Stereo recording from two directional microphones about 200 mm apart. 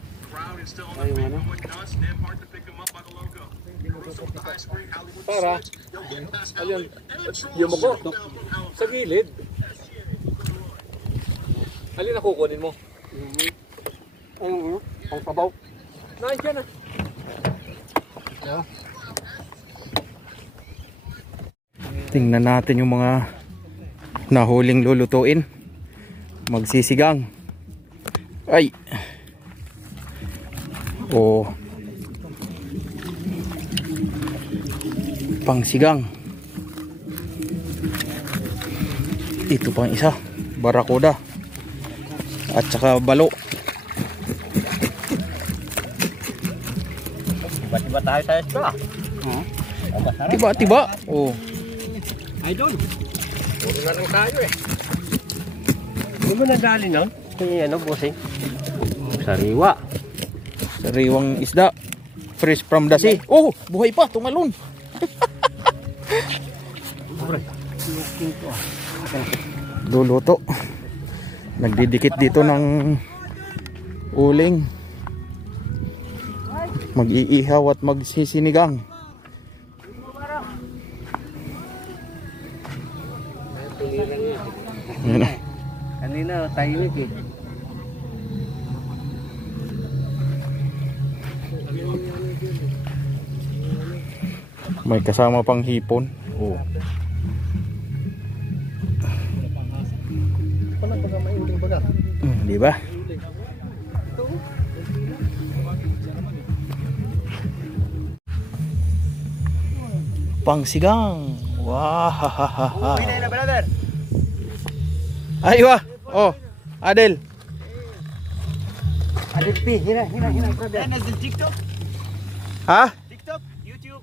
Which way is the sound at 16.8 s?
35° left (ahead or behind).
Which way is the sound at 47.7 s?
10° left (ahead or behind).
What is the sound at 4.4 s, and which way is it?
Speech, 20° left (ahead or behind).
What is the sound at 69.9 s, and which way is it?
Speech, 15° left (ahead or behind).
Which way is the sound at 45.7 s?
45° left (ahead or behind).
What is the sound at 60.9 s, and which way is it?
Speech, 10° left (ahead or behind).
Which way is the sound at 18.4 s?
50° left (ahead or behind).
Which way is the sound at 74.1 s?
20° left (ahead or behind).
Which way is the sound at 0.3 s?
Centre (ahead or behind).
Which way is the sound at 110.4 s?
Centre (ahead or behind).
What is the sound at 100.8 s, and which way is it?
Music, 50° left (ahead or behind).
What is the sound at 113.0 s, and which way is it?
Speech, 15° right (ahead or behind).